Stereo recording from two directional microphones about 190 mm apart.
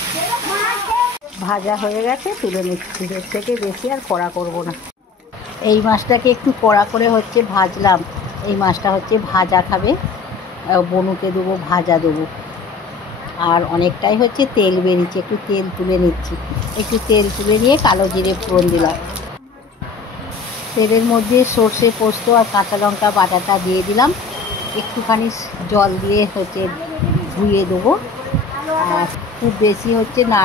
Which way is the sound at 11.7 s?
20° left (ahead or behind).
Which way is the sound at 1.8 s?
Centre (ahead or behind).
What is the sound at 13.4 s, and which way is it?
Speech, 25° left (ahead or behind).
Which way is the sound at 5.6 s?
20° left (ahead or behind).